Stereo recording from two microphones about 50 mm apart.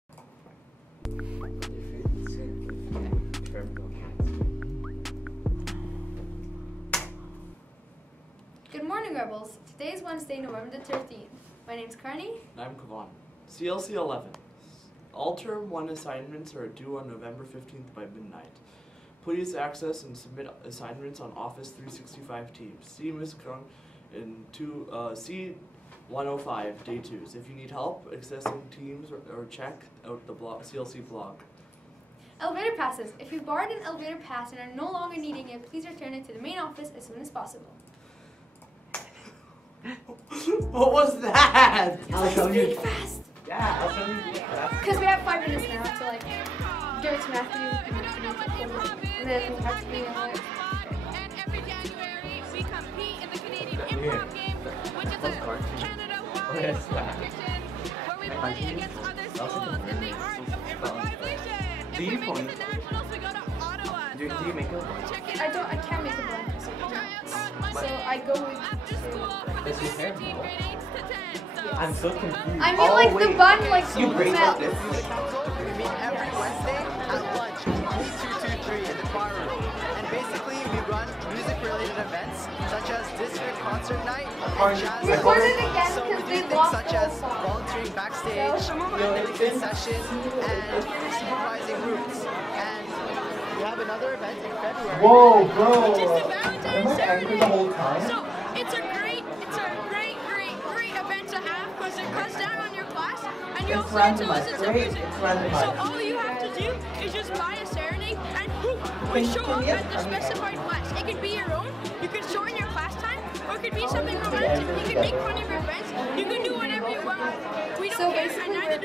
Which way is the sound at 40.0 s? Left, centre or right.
Centre.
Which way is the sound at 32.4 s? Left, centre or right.
Centre.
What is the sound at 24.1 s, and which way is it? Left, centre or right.
Speech, centre.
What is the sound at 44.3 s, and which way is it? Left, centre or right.
A woman's voice, centre.